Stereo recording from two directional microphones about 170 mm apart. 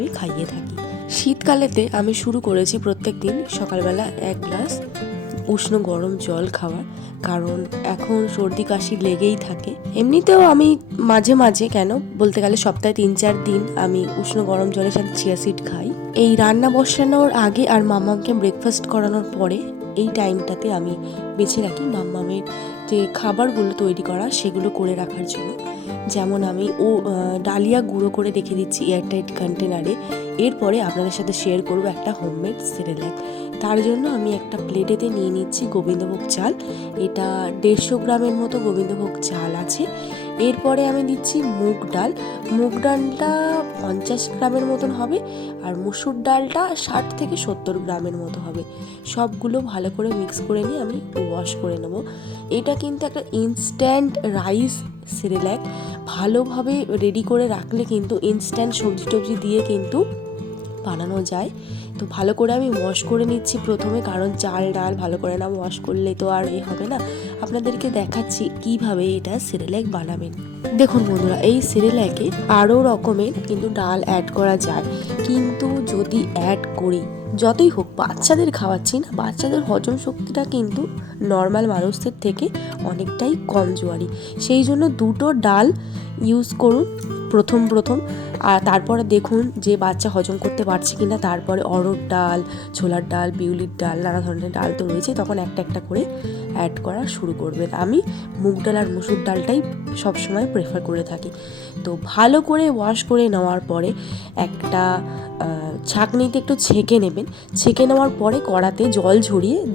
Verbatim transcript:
খাইয়ে থাকি। শীতকালেতে আমি শুরু করেছি প্রত্যেক দিন সকালবেলা এক গ্লাস উষ্ণ গরম জল খাওয়ার, কারণ এখন সর্দি কাশি লেগেই থাকে। এমনিতেও আমি মাঝে মাঝে কেন বলতে গেলে সপ্তাহে তিন চার দিন আমি উষ্ণ গরম জলের সাথে চিয়া সিড খাই। এই রান্না বসানোর আগে আর মাম্মামকে ব্রেকফাস্ট করানোর পরে এই টাইমটাতে আমি বেছে রাখি মাম্মামের যে খাবারগুলো তৈরি করা সেগুলো করে রাখার জন্য। যেমন আমি ও ডালিয়া গুঁড়ো করে রেখে দিচ্ছি এয়ারটাইট কন্টেনারে। এরপরে আপনাদের সাথে শেয়ার করব একটা হোমমেড সেরেল্যাক। তার জন্য আমি একটা প্লেটেতে নিয়ে নিচ্ছি গোবিন্দভোগ চাল। এটা দেড়শো গ্রামের মতো গোবিন্দভোগ চাল আছে। এরপরে আমি দিচ্ছি মুগ ডাল। মুগ ডালটা পঞ্চাশ গ্রামের মতন হবে, আর মুসুর ডালটা ষাট থেকে সত্তর গ্রামের মতো হবে। সবগুলো ভালো করে মিক্স করে নিয়ে আমি ওয়াশ করে নেব। এটা কিন্তু একটা ইনস্ট্যান্ট রাইস সেরেল্যাক। ভালোভাবে রেডি করে রাখলে কিন্তু ইনস্ট্যান্ট সবজি টবজি দিয়ে কিন্তু বানানো যায়। তো ভালো করে আমি ওয়াশ করে নিচ্ছি প্রথমে, কারণ চাল ডাল ভালো করে না ওয়াশ করলে তো আর এ হবে না। আপনাদেরকে দেখাচ্ছি কিভাবে এটা সেরেল্যাক বানাবেন। দেখুন বন্ধুরা, এই সেরেল্যাকে আরও রকমের কিন্তু ডাল অ্যাড করা যায়, কিন্তু যদি অ্যাড করি যতই হোক বাচ্চাদের খাওয়াচ্ছি না, বাচ্চাদের হজম শক্তিটা কিন্তু নর্মাল মানুষদের থেকে অনেকটাই কমজোরি। সেই জন্য দুটো ডাল ইউজ করুন প্রথম প্রথম, আর তারপরে দেখুন যে বাচ্চা হজম করতে পারছে কিনা। তারপরে অরহর ডাল, ছোলার ডাল, বিউলির ডাল, নানা ধরনের ডাল তো রয়েছে, তখন একটা একটা করে অ্যাড করা শুরু করবেন। আমি মুগ ডাল আর মুসুর ডালটাই সবসময় প্রেফার করে থাকি। তো ভালো করে ওয়াশ করে নেওয়ার পরে একটা ছাঁকনিতে একটু ছেঁকে নেবেন। ছেঁকে নেওয়ার পরে কড়াতে জল ঝরিয়ে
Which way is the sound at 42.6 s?
20° left (ahead or behind).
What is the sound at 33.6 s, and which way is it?
Speech, 35° left (ahead or behind).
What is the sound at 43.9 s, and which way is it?
Speech, 30° left (ahead or behind).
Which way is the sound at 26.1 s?
30° left (ahead or behind).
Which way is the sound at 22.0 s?
35° left (ahead or behind).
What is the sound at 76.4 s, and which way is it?
Speech, 40° left (ahead or behind).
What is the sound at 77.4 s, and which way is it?
Speech, 30° left (ahead or behind).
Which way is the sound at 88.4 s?
35° left (ahead or behind).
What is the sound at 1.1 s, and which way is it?
Speech, 50° left (ahead or behind).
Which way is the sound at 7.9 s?
40° left (ahead or behind).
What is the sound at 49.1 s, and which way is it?
A woman's voice, 30° left (ahead or behind).